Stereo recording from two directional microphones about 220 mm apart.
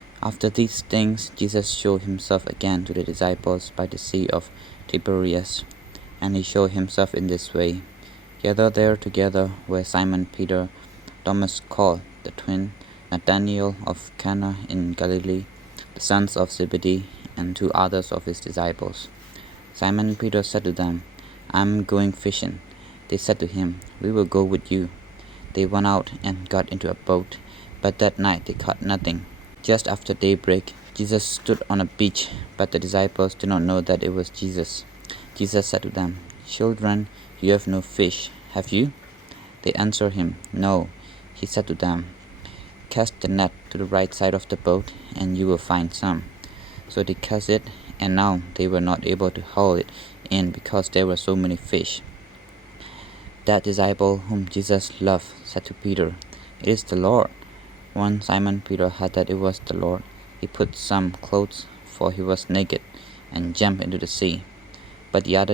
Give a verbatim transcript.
After these things, Jesus showed himself again to the disciples by the Sea of Tiberias, and he showed himself in this way. Gathered there together were Simon Peter, Thomas called the twin, Nathanael of Cana in Galilee, the sons of Zebedee, and two others of his disciples. Simon Peter said to them, "I am going fishing." They said to him, "We will go with you." They went out and got into a boat, but that night they caught nothing. Just after daybreak, Jesus stood on a beach, but the disciples did not know that it was Jesus. Jesus said to them, "Children, you have no fish, have you?" They answered him, "No." He said to them, "Cast the net to the right side of the boat, and you will find some." So they cast it, and now they were not able to haul it in because there were so many fish. That disciple whom Jesus loved said to Peter, "It is the Lord." When Simon Peter heard that it was the Lord, he put some clothes, for he was naked, and jumped into the sea. But the other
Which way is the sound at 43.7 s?
25° right (ahead or behind).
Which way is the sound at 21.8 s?
25° right (ahead or behind).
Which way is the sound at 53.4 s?
25° right (ahead or behind).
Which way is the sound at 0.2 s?
25° right (ahead or behind).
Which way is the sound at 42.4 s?
25° right (ahead or behind).